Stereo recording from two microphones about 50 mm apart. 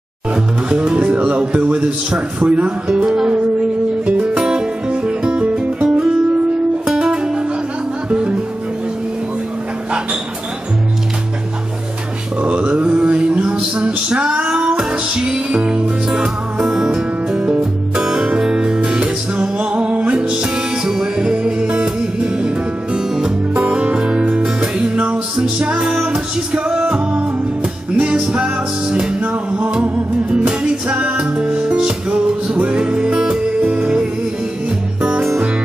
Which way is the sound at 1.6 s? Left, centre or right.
Right.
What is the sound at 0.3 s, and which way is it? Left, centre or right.
Music, centre.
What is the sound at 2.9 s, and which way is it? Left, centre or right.
Music, centre.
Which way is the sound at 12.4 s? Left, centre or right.
Right.